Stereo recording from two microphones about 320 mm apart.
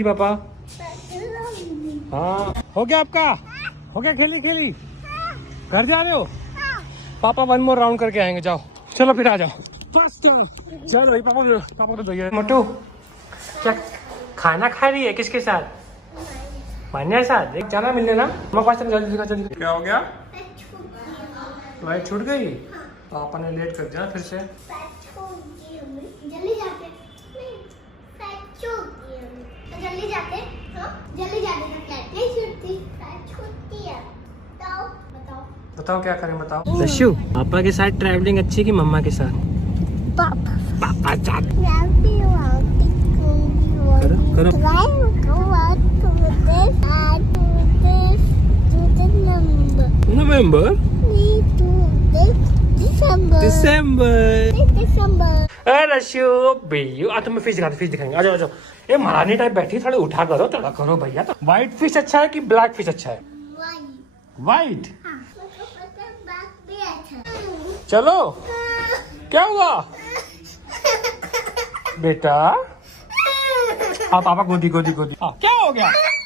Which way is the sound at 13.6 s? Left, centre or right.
Centre.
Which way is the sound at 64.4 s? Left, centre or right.
Centre.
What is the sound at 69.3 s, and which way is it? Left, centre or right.
Speech, centre.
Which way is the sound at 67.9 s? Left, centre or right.
Centre.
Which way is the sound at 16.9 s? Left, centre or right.
Centre.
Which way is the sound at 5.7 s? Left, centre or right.
Centre.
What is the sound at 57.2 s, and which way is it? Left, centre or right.
Speech, centre.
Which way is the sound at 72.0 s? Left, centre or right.
Centre.